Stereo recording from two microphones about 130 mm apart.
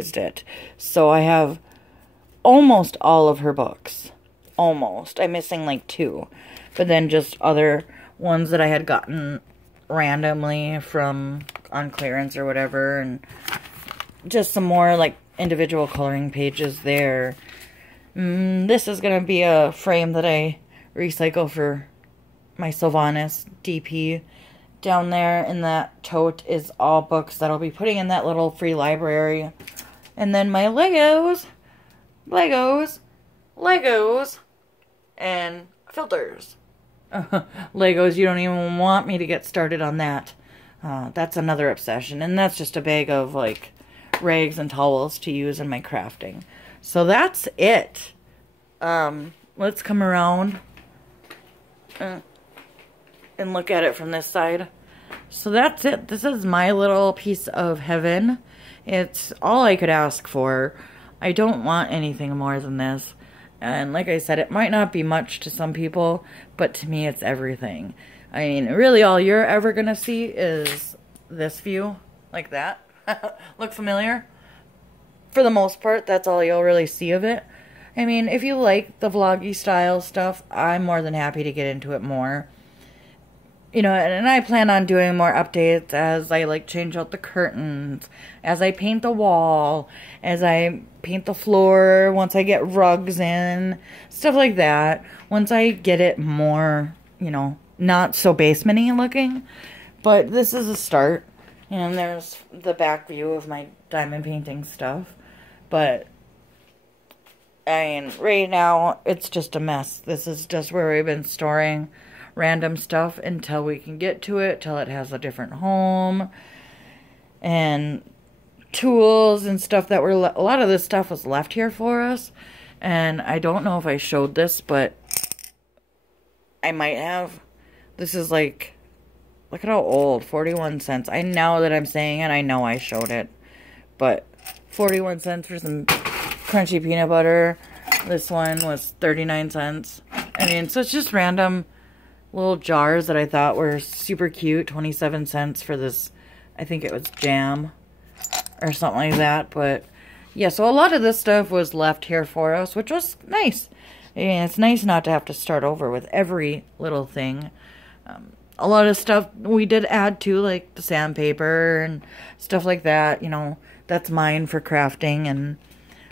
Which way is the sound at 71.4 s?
Centre (ahead or behind).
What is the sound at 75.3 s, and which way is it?
Speech, 5° right (ahead or behind).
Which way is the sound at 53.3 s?
15° right (ahead or behind).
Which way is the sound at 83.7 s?
5° right (ahead or behind).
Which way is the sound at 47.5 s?
Centre (ahead or behind).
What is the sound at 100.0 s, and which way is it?
Speech, 30° right (ahead or behind).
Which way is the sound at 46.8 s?
Centre (ahead or behind).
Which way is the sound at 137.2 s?
10° right (ahead or behind).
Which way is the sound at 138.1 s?
10° left (ahead or behind).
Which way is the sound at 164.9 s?
Centre (ahead or behind).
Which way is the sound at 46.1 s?
10° left (ahead or behind).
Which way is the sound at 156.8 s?
Centre (ahead or behind).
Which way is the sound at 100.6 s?
Centre (ahead or behind).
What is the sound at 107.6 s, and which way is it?
A woman's voice, centre (ahead or behind).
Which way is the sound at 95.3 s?
Centre (ahead or behind).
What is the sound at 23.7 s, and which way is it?
Speech, centre (ahead or behind).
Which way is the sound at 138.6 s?
5° left (ahead or behind).